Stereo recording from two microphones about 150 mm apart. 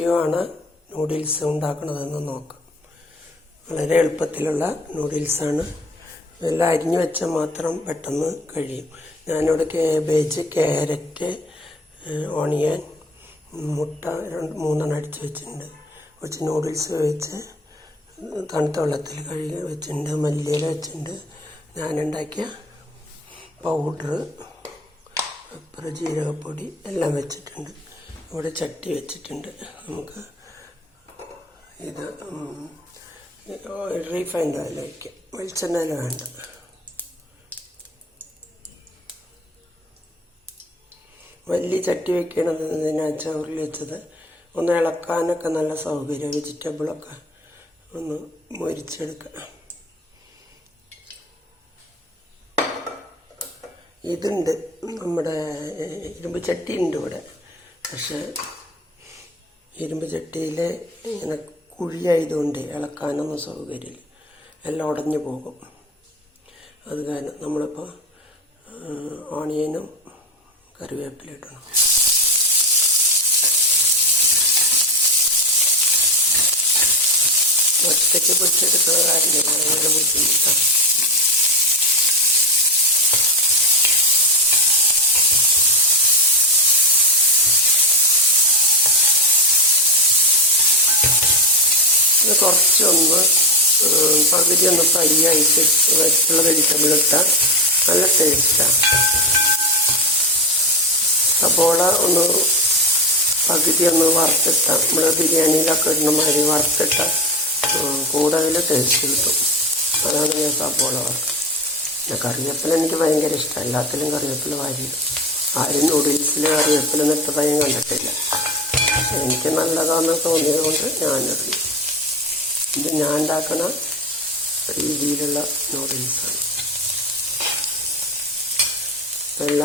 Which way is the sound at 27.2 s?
25° right (ahead or behind).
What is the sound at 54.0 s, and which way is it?
Speech, 25° right (ahead or behind).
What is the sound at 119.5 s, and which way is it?
Stir, 5° left (ahead or behind).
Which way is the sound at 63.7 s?
10° right (ahead or behind).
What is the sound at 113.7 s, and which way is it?
Stir, 5° left (ahead or behind).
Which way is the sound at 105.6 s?
5° left (ahead or behind).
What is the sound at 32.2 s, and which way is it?
Speech, 10° left (ahead or behind).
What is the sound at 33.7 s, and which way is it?
Speech, 10° right (ahead or behind).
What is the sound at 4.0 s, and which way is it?
Speech, 10° right (ahead or behind).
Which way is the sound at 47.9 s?
15° right (ahead or behind).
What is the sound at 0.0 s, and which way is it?
Speech, 5° right (ahead or behind).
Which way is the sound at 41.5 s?
15° right (ahead or behind).